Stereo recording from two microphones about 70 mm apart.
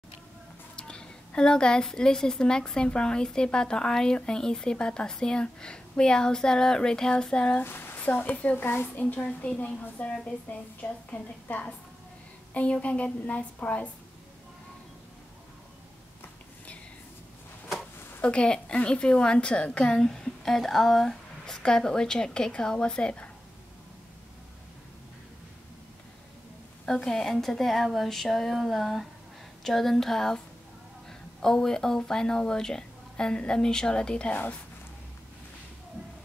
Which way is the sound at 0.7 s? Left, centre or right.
Centre.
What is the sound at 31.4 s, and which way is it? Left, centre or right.
A woman's voice, centre.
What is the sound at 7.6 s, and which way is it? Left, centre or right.
A woman's voice, left.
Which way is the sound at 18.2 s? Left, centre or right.
Centre.